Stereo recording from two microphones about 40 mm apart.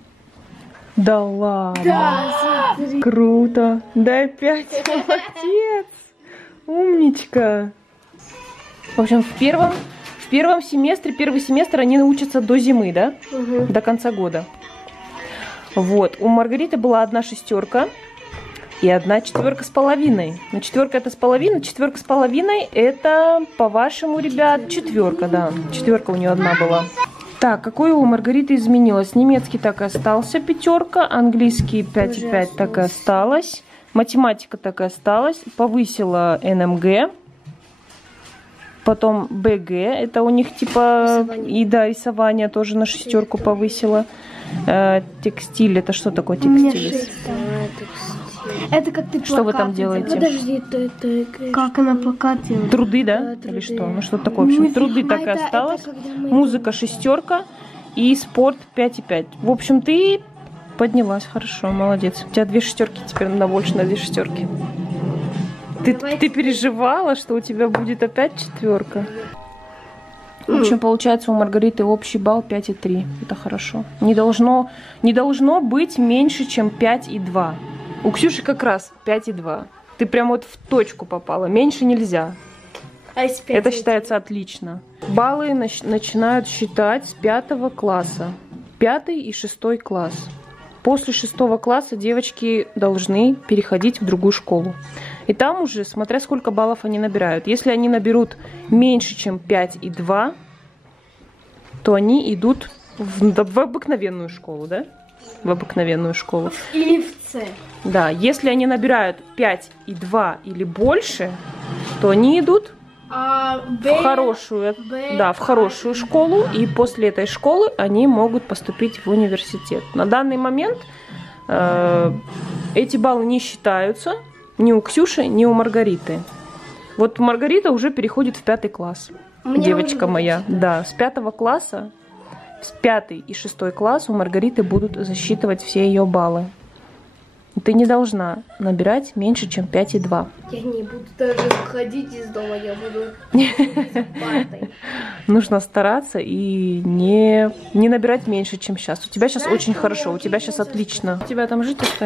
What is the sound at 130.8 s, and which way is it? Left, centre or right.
Speech, left.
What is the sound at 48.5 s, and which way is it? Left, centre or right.
A woman's voice, right.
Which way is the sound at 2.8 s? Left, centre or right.
Centre.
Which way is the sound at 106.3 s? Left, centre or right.
Left.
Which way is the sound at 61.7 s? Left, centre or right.
Centre.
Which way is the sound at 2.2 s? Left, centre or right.
Centre.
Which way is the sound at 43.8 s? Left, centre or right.
Centre.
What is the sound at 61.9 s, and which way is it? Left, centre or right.
Speech, centre.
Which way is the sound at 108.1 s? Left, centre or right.
Centre.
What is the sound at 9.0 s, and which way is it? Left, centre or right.
A woman's voice, centre.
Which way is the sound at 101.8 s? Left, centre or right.
Left.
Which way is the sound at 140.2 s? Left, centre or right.
Centre.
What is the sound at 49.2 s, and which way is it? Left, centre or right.
Speech, left.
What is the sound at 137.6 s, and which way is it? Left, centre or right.
Speech, left.